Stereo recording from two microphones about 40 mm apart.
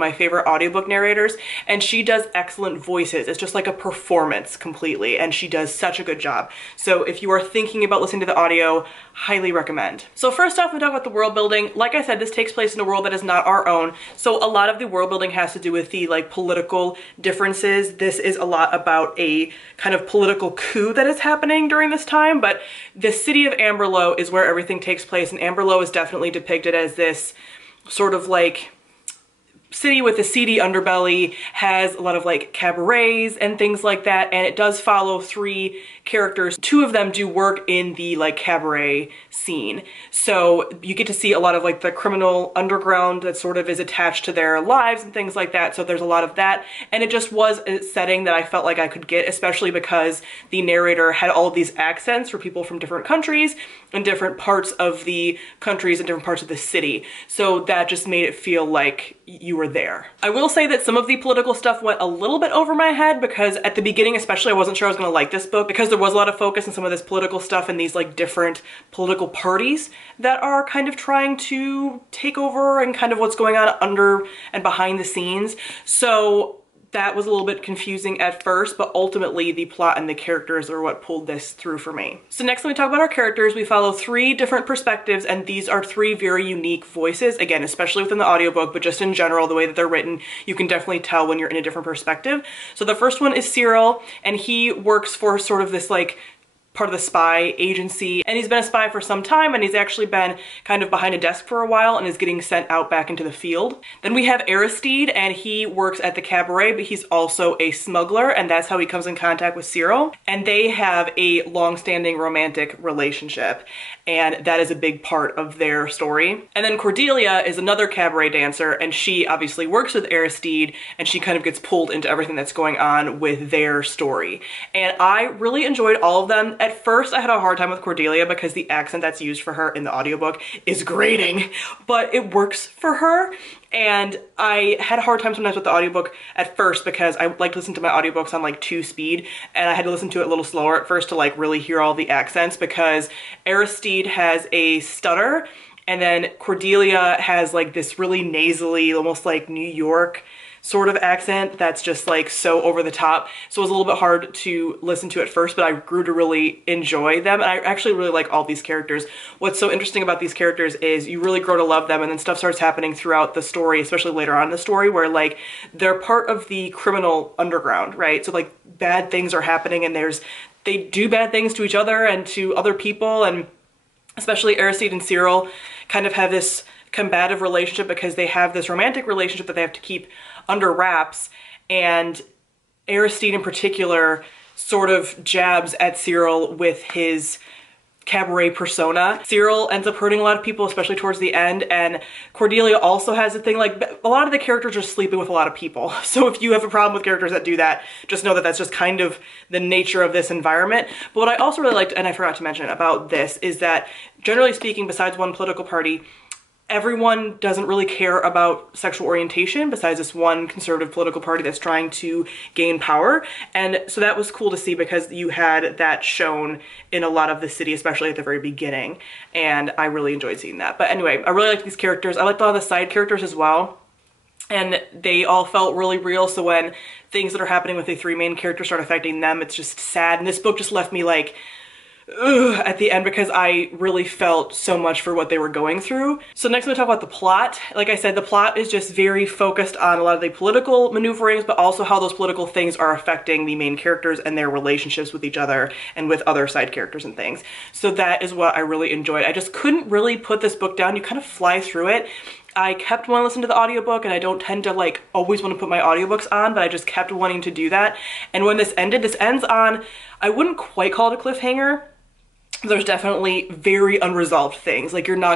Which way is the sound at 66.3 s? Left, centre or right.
Centre.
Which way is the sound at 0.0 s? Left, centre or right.
Centre.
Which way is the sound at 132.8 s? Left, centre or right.
Centre.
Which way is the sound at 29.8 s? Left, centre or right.
Centre.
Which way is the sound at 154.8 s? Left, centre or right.
Centre.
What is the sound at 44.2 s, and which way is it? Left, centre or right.
A woman's voice, centre.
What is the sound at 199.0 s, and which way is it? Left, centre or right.
Speech, centre.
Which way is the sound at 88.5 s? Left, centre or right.
Centre.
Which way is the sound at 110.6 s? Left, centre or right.
Centre.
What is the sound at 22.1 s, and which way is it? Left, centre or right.
Speech, centre.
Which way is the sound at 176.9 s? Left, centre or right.
Centre.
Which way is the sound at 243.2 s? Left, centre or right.
Centre.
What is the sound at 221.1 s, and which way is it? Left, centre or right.
Speech, centre.